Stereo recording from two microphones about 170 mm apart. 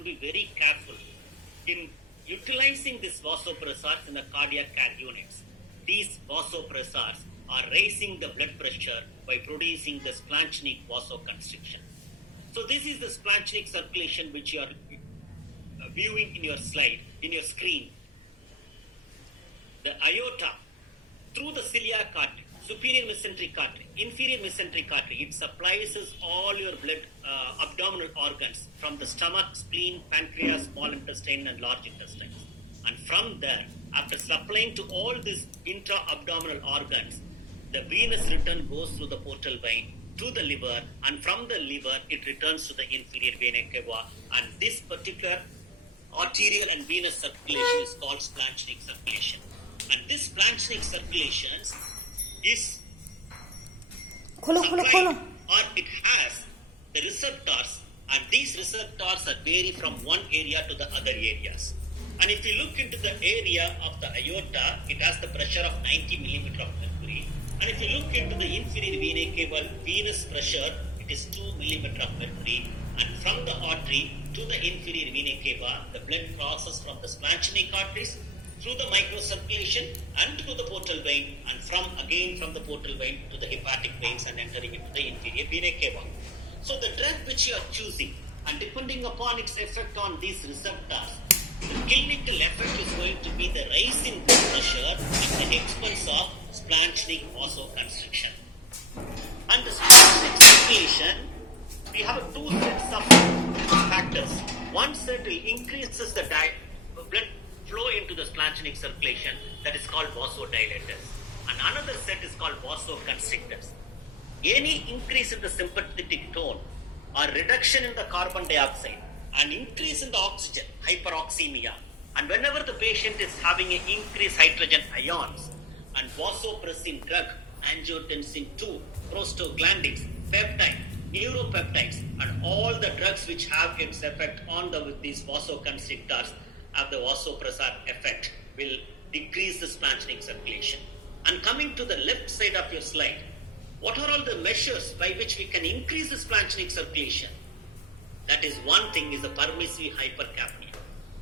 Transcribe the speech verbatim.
to be very careful in utilizing these vasopressors in the cardiac care units. These vasopressors are raising the blood pressure by producing the splanchnic vasoconstriction. So this is the splanchnic circulation which you are viewing in your slide, in your screen. The aorta, through the celiac artery, superior mesenteric artery, inferior mesenteric artery, it supplies all your blood, uh, abdominal organs from the stomach, spleen, pancreas, small intestine and large intestines. And from there, after supplying to all these intra-abdominal organs, the venous return goes through the portal vein to the liver, and from the liver, it returns to the inferior vena cava. And this particular arterial and venous circulation is called splanchnic circulation. And this splanchnic circulation is supplied, or it has the receptors, and these receptors are vary from one area to the other areas. And if you look into the area of the aorta, it has the pressure of ninety millimeters of mercury. And if you look into the inferior vena cava venous pressure, it is two millimeters of mercury. And from the artery to the inferior vena cava, the blood crosses from the splanchnic arteries through the microcirculation and to the portal vein, and from again from the portal vein to the hepatic veins and entering into the inferior vena cava. So the drug which you are choosing, and depending upon its effect on these receptors, the clinical effect is going to be the rise in blood pressure at the expense of splanchnic vasoconstriction. And the splanchnic circulation, we have two sets of factors. One set increases the di- blood flow into the splanchnic circulation, that is called vasodilators. And another set is called vasoconstrictors. Any increase in the sympathetic tone or reduction in the carbon dioxide and increase in the oxygen, hyperoxemia, and whenever the patient is having an increased hydrogen ions, and vasopressin drug, angiotensin two, prostaglandins, peptide, neuropeptides, and all the drugs which have its effect on the with these vasoconstrictors have the vasopressor effect, will decrease the splanchnic circulation. And coming to the left side of your slide, what are all the measures by which we can increase the splanchnic circulation? That is one thing is the permissive hypercapnia.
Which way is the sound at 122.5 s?
10° left (ahead or behind).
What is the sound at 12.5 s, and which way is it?
A man's voice, 40° right (ahead or behind).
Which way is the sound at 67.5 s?
40° right (ahead or behind).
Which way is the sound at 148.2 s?
60° right (ahead or behind).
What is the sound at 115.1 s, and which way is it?
Speech, 50° left (ahead or behind).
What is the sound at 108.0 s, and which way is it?
A man's voice, 10° right (ahead or behind).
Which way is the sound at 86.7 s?
35° right (ahead or behind).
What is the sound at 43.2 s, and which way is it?
A woman's voice, 40° right (ahead or behind).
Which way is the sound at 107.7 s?
5° right (ahead or behind).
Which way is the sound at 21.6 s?
45° right (ahead or behind).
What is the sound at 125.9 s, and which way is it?
A man's voice, 45° right (ahead or behind).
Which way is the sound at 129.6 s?
55° right (ahead or behind).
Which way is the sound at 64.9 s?
55° right (ahead or behind).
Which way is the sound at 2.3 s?
40° right (ahead or behind).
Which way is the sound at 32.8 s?
45° right (ahead or behind).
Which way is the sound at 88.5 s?
35° right (ahead or behind).